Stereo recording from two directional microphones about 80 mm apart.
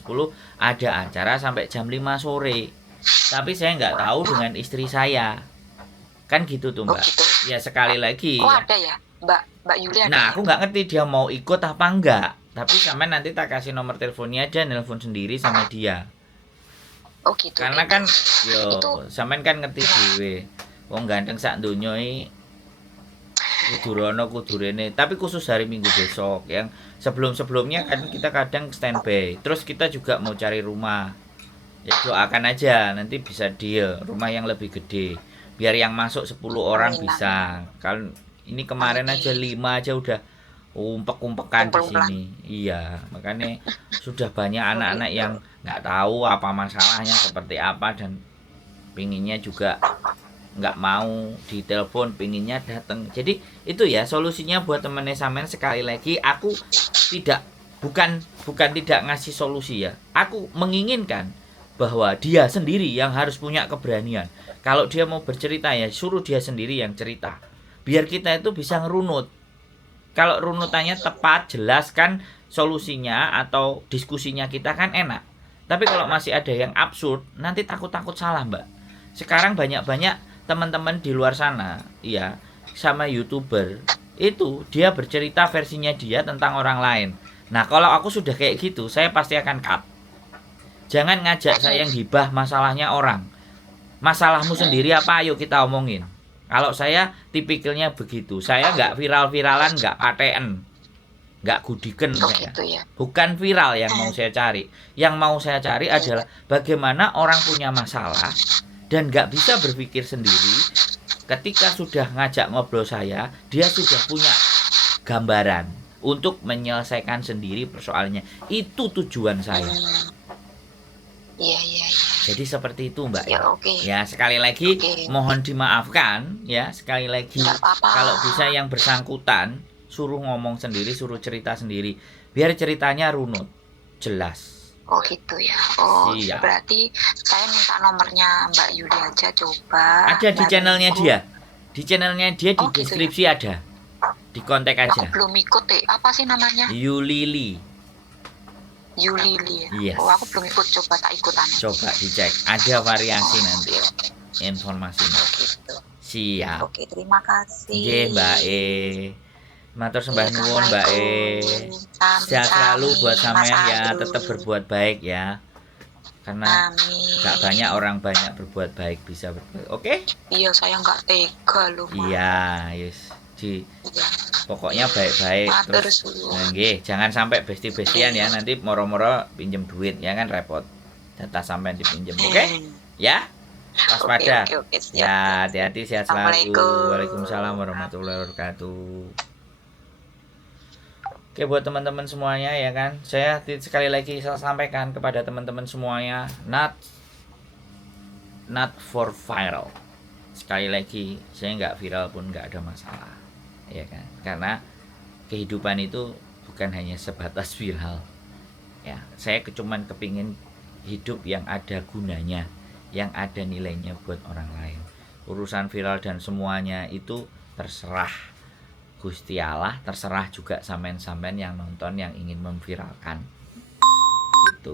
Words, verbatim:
sepuluh ada acara sampai jam lima sore. Tapi saya nggak tahu dengan istri saya. Kan gitu tuh Mbak. Oh, gitu. Ya sekali lagi. Oh ada ya Mbak Mbak Yuli ada. Nah aku nggak ngerti dia mau ikut apa enggak. Tapi sampai nanti tak kasih nomor teleponnya aja, nelpon sendiri sama dia. Oh gitu. Karena kan yo sampean kan ngerti dhewe. Wong ganteng sak donya iki kudu rono kudu rene. Tapi khusus hari Minggu besok. Yang sebelum-sebelumnya kan kita kadang standby. Terus kita juga mau cari rumah. Ya doakan aja nanti bisa dia rumah yang lebih gede. Biar yang masuk sepuluh orang bisa. Kalau ini kemarin aja lima aja udah umpek-umpekan di sini. Iya, makanya sudah banyak anak-anak yang nggak tahu apa masalahnya seperti apa dan pinginnya juga nggak mau ditelepon, pinginnya datang. Jadi itu ya solusinya buat temennya sampean. Sekali lagi aku tidak bukan bukan tidak ngasih solusi ya. Aku menginginkan bahwa dia sendiri yang harus punya keberanian. Kalau dia mau bercerita ya suruh dia sendiri yang cerita. Biar kita itu bisa ngerunut. Kalau runutannya tepat, jelas kan solusinya atau diskusinya kita kan enak. Tapi kalau masih ada yang absurd, nanti takut-takut salah Mbak. Sekarang banyak-banyak teman-teman di luar sana, ya, sama YouTuber, itu dia bercerita versinya dia tentang orang lain. Nah kalau aku sudah kayak gitu, saya pasti akan cut. Jangan ngajak saya yang gibah masalahnya orang. Masalahmu sendiri apa, ayo kita omongin. Kalau saya tipikalnya begitu. Saya nggak viral-viralan, nggak A T N, nggak gudiken saya. Bukan viral yang mau saya cari. Yang mau saya cari adalah bagaimana orang punya masalah dan nggak bisa berpikir sendiri. Ketika sudah ngajak ngobrol saya, dia sudah punya gambaran untuk menyelesaikan sendiri persoalannya. Itu tujuan saya. Iya, iya, iya. Jadi seperti itu Mbak. Ya, okay. Ya sekali lagi okay. Mohon dimaafkan ya sekali lagi. Kalau bisa yang bersangkutan suruh ngomong sendiri, suruh cerita sendiri, biar ceritanya runut, jelas. Oh gitu ya. Oh iya. Berarti saya minta nomornya Mbak Yuli aja coba. Ada di channelnya dia. Di channelnya dia di oh, deskripsi gitu ya? Ada. Di kontak aja. Aku belum ikut deh. Apa sih namanya? Yulili. Yulili. Yes. Oh aku belum ikut, coba tak ikutan. Coba dicek, ada variasi oh, nanti informasinya. Gitu. Siap. Oke, terima kasih. Nggih, Mbak E. Matur sembah nuwun Mbak E. Sehat selalu buat sampean ya, tetap berbuat baik ya. Karena nggak banyak orang banyak berbuat baik bisa berbuat. Oke? Okay? Iya, saya nggak tega loh. Iya, yes. Di ya. Pokoknya baik-baik terus. Nggih, jangan sampai besti-bestian ya, nanti moro-moro pinjem duit ya kan repot. Data sampean dipinjem, oke? Okay? Ya? Waspada. Okay, okay, okay, ya, hati-hati, sehat selalu. Waalaikumsalam warahmatullahi wabarakatuh. Oke, buat teman-teman semuanya ya kan, saya sekali lagi saya sampaikan kepada teman-teman semuanya, not not for viral. Sekali lagi, saya nggak viral pun nggak ada masalah, ya kan? Karena kehidupan itu bukan hanya sebatas viral. Ya, saya cuman kepingin hidup yang ada gunanya, yang ada nilainya buat orang lain. Urusan viral dan semuanya itu terserah Gusti Allah, terserah juga sampean-sampean yang nonton yang ingin memviralkan. Gitu.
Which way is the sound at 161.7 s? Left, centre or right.
Right.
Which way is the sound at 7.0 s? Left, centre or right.
Right.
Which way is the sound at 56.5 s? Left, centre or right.
Right.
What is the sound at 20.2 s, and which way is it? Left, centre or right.
Speech, centre.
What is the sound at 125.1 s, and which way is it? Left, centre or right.
Speech, centre.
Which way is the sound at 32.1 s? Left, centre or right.
Centre.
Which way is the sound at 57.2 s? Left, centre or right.
Centre.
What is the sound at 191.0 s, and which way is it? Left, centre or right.
Speech, centre.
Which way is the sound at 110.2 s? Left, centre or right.
Right.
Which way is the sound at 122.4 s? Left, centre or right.
Centre.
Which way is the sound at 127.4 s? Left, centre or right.
Right.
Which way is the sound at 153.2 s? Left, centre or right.
Right.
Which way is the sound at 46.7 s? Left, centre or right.
Right.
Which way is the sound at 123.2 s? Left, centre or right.
Right.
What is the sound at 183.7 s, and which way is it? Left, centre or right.
Speech, right.